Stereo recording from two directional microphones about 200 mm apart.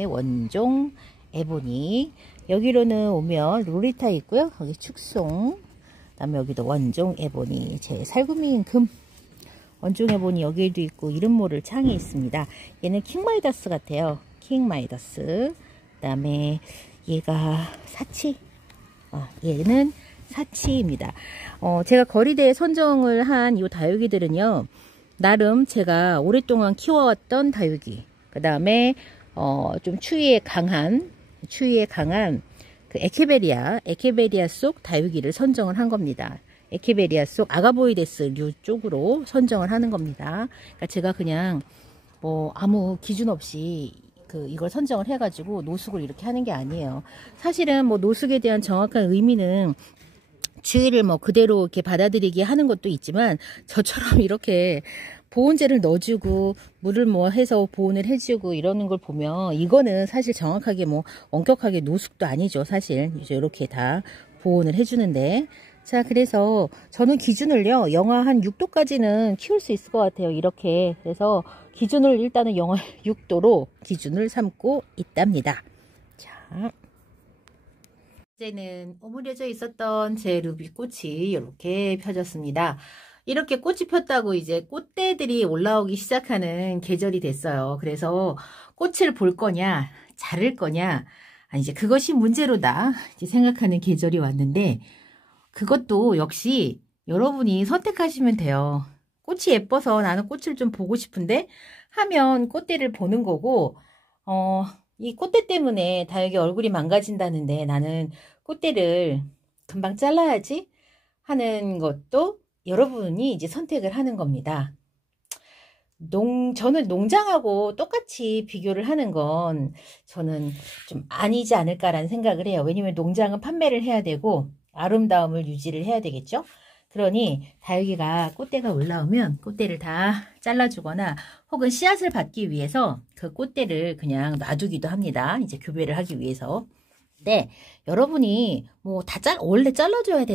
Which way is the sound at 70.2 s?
10° left (ahead or behind).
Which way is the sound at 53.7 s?
25° right (ahead or behind).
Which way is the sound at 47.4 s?
Centre (ahead or behind).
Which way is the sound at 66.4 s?
20° right (ahead or behind).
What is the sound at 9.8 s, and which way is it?
Speech, 15° right (ahead or behind).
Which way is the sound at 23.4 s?
25° right (ahead or behind).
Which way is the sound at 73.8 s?
20° right (ahead or behind).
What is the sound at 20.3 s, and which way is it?
Speech, 10° right (ahead or behind).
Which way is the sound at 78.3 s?
Centre (ahead or behind).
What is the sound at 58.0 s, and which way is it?
Speech, 15° right (ahead or behind).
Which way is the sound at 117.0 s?
Centre (ahead or behind).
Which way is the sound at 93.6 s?
25° right (ahead or behind).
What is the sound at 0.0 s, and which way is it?
Speech, 5° left (ahead or behind).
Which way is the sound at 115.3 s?
Centre (ahead or behind).